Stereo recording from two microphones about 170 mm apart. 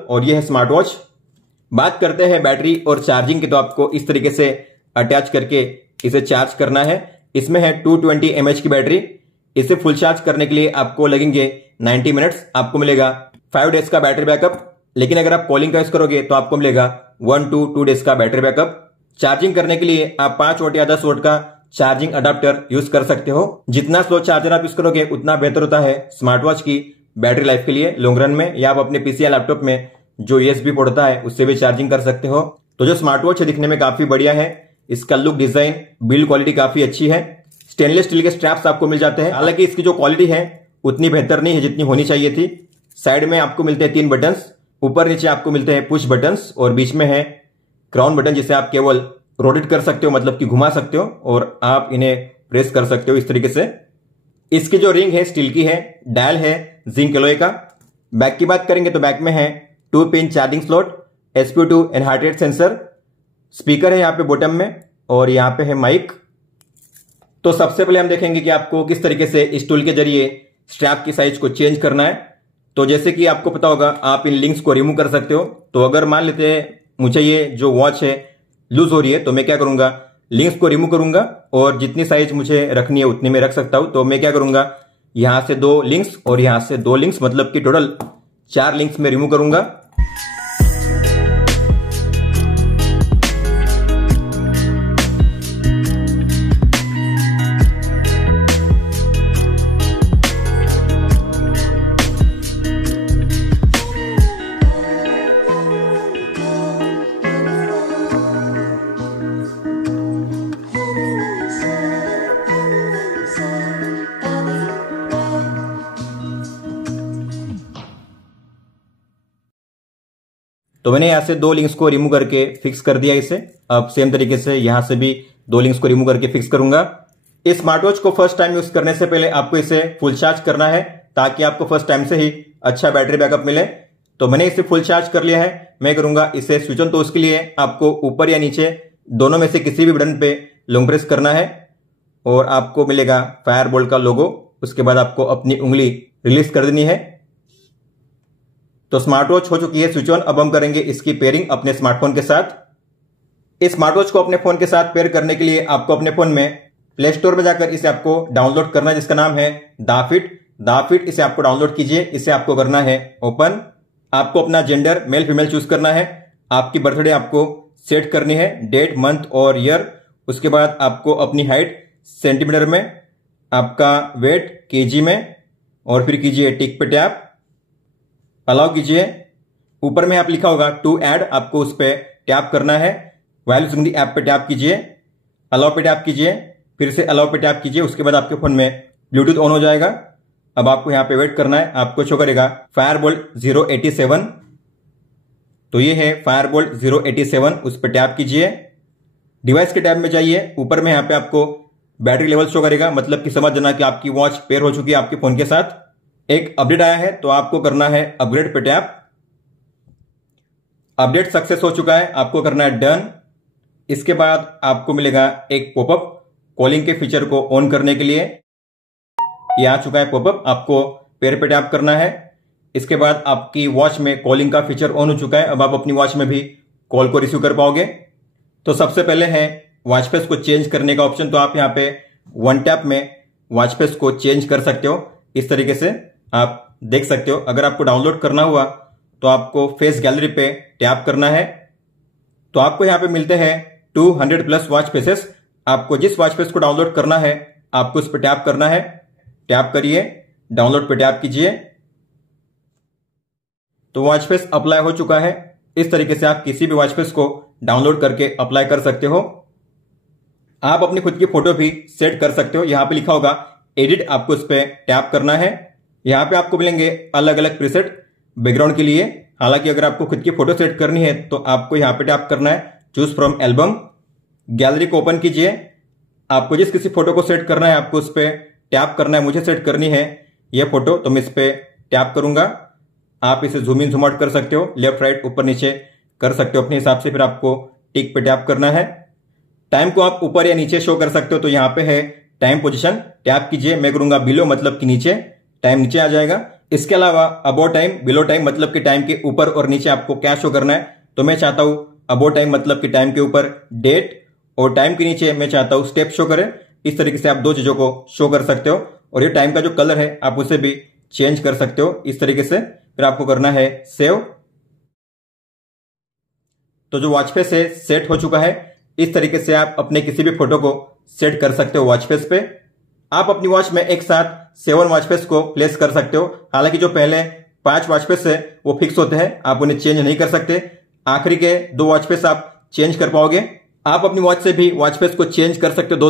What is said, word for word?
और ये है स्मार्ट वॉच। बात करते हैं बैटरी और चार्जिंग की, तो आपको इस तरीके से अटैच करके इसे चार्ज करना है। इसमें है टू ट्वेंटी एम एच की बैटरी। इसे फुल चार्ज करने के लिए आपको लगेंगे नाइन्टी मिनट्स। आपको मिलेगा फाइव डेज का बैटरी बैकअप, लेकिन अगर आप कॉलिंग का यूज करोगे तो आपको मिलेगा वन टू टू डेज का बैटरी बैकअप। चार्जिंग करने के लिए आप पांच वोल्ट या दस वोल्ट का चार्जिंग अडाप्टर यूज कर सकते हो। जितना स्लो चार्जर आप यूज करोगे उतना बेहतर होता है स्मार्ट वॉच की बैटरी लाइफ के लिए लॉन्ग रन में। या आप अपने पीसी या लैपटॉप में जो यूएसबी पोर्ट होता है उससे भी चार्जिंग कर सकते हो। तो जो स्मार्ट वॉच है दिखने में काफी बढ़िया है। इसका लुक, डिजाइन, बिल्ड क्वालिटी काफी अच्छी है। स्टेनलेस स्टील के स्ट्रैप्स आपको मिल जाते हैं। हालांकि इसकी जो क्वालिटी है उतनी बेहतर नहीं है जितनी होनी चाहिए थी। साइड में आपको मिलते हैं तीन बटन्स, ऊपर नीचे आपको मिलते हैं पुश बटन्स और बीच में है क्राउन बटन, जिसे आप केवल रोटेट कर सकते हो, मतलब कि घुमा सकते हो और आप इन्हें प्रेस कर सकते हो इस तरीके से। इसकी जो रिंग है स्टील की है, डायल है जिंक एलॉय का। बैक की बात करेंगे तो बैक में है to pin charging slot, S P to and heart rate sensor, speaker है यहाँ पे बॉटम में और यहाँ पे है माइक। तो सबसे पहले हम देखेंगे कि आपको किस तरीके से इस टूल के जरिए स्ट्रैप की साइज को चेंज करना है। तो जैसे कि आपको पता होगा आप इन लिंक्स को रिमूव कर सकते हो। तो अगर मान लेते हैं मुझे ये जो वॉच है लूज हो रही है तो मैं क्या करूंगा, लिंक्स को रिमूव करूंगा और जितनी साइज मुझे रखनी है उतनी में रख सकता हूं। तो मैं क्या करूंगा, यहां से दो लिंक्स और यहां से दो लिंक्स, मतलब कि टोटल चार लिंक्स में रिमूव करूंगा। तो मैंने यहां से दो लिंक्स को रिमूव करके फिक्स कर दिया इसे। अब सेम तरीके से यहां से भी दो लिंक्स को रिमूव करके फिक्स करूंगा। इस स्मार्ट वॉच को फर्स्ट टाइम यूज करने से पहले आपको इसे फुल चार्ज करना है ताकि आपको फर्स्ट टाइम से ही अच्छा बैटरी बैकअप मिले। तो मैंने इसे फुल चार्ज कर लिया है। मैं करूंगा इसे स्विच ऑन। तो उसके लिए आपको ऊपर या नीचे दोनों में से किसी भी बटन पे लॉन्ग प्रेस करना है और आपको मिलेगा फायरबोल्ट का लोगो। उसके बाद आपको अपनी उंगली रिलीज कर देनी है। तो स्मार्ट वॉच हो चुकी है स्विच ऑन। अब हम करेंगे इसकी पेयरिंग अपने स्मार्टफोन के साथ। इस स्मार्ट वॉच को अपने फोन के साथ पेयर करने के लिए आपको अपने फोन में प्ले स्टोर में जाकर इसे आपको डाउनलोड करना है, जिसका नाम है दाफिट। दाफिट इसे आपको डाउनलोड कीजिए। इसे आपको करना है ओपन। आपको अपना जेंडर मेल फीमेल चूज करना है। आपकी बर्थडे आपको सेट करनी है, डेट, मंथ और ईयर। उसके बाद आपको अपनी हाइट सेंटीमीटर में, आपका वेट केजी में और फिर कीजिए टिक पे टैप। अलाउ कीजिए। ऊपर में आप लिखा होगा टू ऐड, आपको उस पर टैप करना है। वाइल यूजिंग द ऐप पे टैप कीजिए, अलाउ पे टैप कीजिए, फिर से अलाउ पे टैप कीजिए। उसके बाद आपके फोन में ब्लूटूथ ऑन हो जाएगा। अब आपको यहाँ पे वेट करना है। आपको शो करेगा फायरबोल्ट ज़ीरो एटी सेवन। तो ये है फायरबोल्ट ज़ीरो एटी सेवन, उस पर टैप कीजिए। डिवाइस के टैब में जाइए। ऊपर में यहाँ पे आपको बैटरी लेवल शो करेगा, मतलब कि समझ जाना कि आपकी वॉच पेयर हो चुकी है आपके फोन के साथ। एक अपडेट आया है तो आपको करना है अपग्रेड पे टैप। अपडेट सक्सेस हो चुका है, आपको करना है डन। इसके बाद आपको मिलेगा एक पॉपअप कॉलिंग के फीचर को ऑन करने के लिए। ये आ चुका है पॉपअप, आपको पेयर पे टैप करना है। इसके बाद आपकी वॉच में कॉलिंग का फीचर ऑन हो चुका है। अब आप अपनी वॉच में भी कॉल को रिसीव कर पाओगे। तो सबसे पहले है वॉच फेस को चेंज करने का ऑप्शन। तो आप यहाँ पे वन टैप में वॉच फेस को चेंज कर सकते हो। इस तरीके से आप देख सकते हो। अगर आपको डाउनलोड करना हुआ तो आपको फेस गैलरी पे टैप करना है। तो आपको यहाँ पे मिलते हैं two hundred plus watch faces. आपको जिस वॉच फेस को डाउनलोड करना है आपको उस पर टैप करना है। टैप करिए, डाउनलोड पे टैप कीजिए। तो वॉच फेस अप्लाई हो चुका है। इस तरीके से आप किसी भी वॉच फेस को डाउनलोड करके अप्लाई कर सकते हो। आप अपनी खुद की फोटो भी सेट कर सकते हो। यहां पे लिखा होगा एडिट, आपको उस पर टैप करना है। यहां पे आपको मिलेंगे अलग अलग प्रीसेट बैकग्राउंड के लिए। हालांकि अगर आपको खुद की फोटो सेट करनी है तो आपको यहां पे टैप करना है चूज फ्रॉम एल्बम। गैलरी को ओपन कीजिए। आपको जिस किसी फोटो को सेट करना है आपको उस पर टैप करना है। मुझे सेट करनी है यह फोटो, तो मैं इस पर टैप करूंगा। आप इसे जूम इन जूम आउट कर सकते हो, लेफ्ट राइट ऊपर नीचे कर सकते हो अपने हिसाब से। फिर आपको टिक पे टैप करना है। टाइम को आप ऊपर या नीचे शो कर सकते हो। तो यहां पे है टाइम पोजीशन, टैप कीजिए। मैं करूंगा बिलो, मतलब कि नीचे, टाइम नीचे आ जाएगा। इसके अलावा अबो टाइम, बिलो टाइम, मतलब कि टाइम के ऊपर और नीचे आपको क्या शो करना है। तो मैं चाहता हूं अबो टाइम, मतलब कि टाइम के ऊपर डेट, और टाइम के नीचे मैं चाहता हूं स्टेप शो करे। इस तरीके से आप दो चीजों को शो कर सकते हो। और ये टाइम का जो कलर है आप उसे भी चेंज कर सकते हो इस तरीके से। फिर आपको करना है सेव। तो जो वॉच फेस है सेट हो चुका है। इस तरीके से आप अपने किसी भी फोटो को सेट कर सकते हो वॉच फेस पे। आप अपनी वॉच में एक साथ सेवन वॉच फेस को प्लेस कर सकते हो। हालांकि जो पहले पांच वॉच फेस है वो फिक्स होते हैं, आप उन्हें चेंज नहीं कर सकते। आखिरी के दो वॉच फेस आप चेंज कर पाओगे। आप अपनी वॉच से भी वॉच फेस को चेंज कर सकते हो।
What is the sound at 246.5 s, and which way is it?
Speech, 30° left (ahead or behind).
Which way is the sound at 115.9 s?
Centre (ahead or behind).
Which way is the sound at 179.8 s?
30° left (ahead or behind).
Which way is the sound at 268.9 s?
35° left (ahead or behind).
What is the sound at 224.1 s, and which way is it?
A man's voice, 30° left (ahead or behind).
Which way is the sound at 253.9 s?
30° left (ahead or behind).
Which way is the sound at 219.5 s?
30° left (ahead or behind).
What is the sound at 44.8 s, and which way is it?
Speech, 30° left (ahead or behind).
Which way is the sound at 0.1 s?
25° left (ahead or behind).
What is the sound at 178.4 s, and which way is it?
A man's voice, 30° left (ahead or behind).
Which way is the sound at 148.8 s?
25° left (ahead or behind).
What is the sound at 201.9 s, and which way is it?
A man's voice, 30° left (ahead or behind).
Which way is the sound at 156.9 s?
25° left (ahead or behind).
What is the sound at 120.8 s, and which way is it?
Speech, 30° left (ahead or behind).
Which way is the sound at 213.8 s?
35° left (ahead or behind).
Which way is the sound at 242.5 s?
30° left (ahead or behind).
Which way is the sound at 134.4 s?
25° left (ahead or behind).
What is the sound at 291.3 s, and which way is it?
Speech, 35° left (ahead or behind).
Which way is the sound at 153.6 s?
25° left (ahead or behind).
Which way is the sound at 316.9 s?
30° left (ahead or behind).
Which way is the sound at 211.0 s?
30° left (ahead or behind).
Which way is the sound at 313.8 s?
30° left (ahead or behind).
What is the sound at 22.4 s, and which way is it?
Speech, 30° left (ahead or behind).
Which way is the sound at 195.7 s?
35° left (ahead or behind).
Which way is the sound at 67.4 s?
30° left (ahead or behind).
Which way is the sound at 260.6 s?
30° left (ahead or behind).